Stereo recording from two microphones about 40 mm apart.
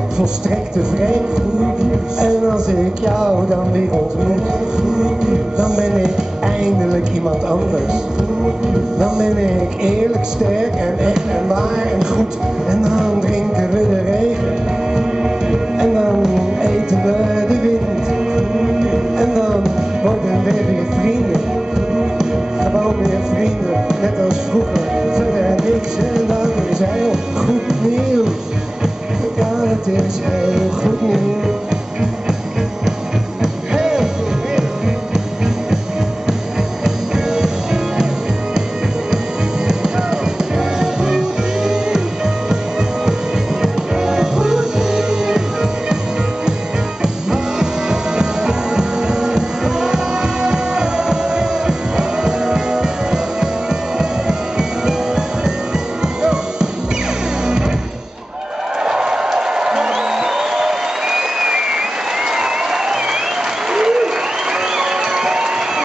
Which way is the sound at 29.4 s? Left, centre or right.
Centre.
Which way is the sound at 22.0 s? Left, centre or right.
Centre.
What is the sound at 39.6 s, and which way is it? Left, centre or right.
Music, centre.